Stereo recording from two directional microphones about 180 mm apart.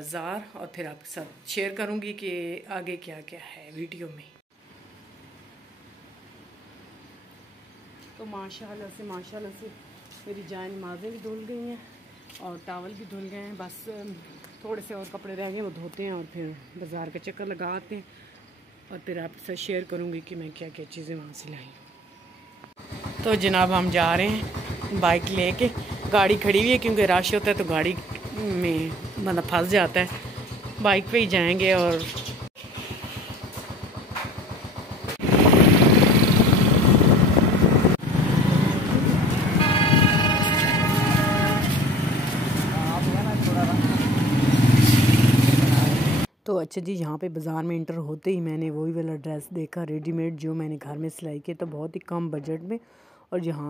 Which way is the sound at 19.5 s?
35° right (ahead or behind).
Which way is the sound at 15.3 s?
20° right (ahead or behind).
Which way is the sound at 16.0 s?
45° right (ahead or behind).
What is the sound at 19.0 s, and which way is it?
Speech, 50° right (ahead or behind).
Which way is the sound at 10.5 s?
20° right (ahead or behind).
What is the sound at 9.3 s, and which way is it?
Speech, 20° right (ahead or behind).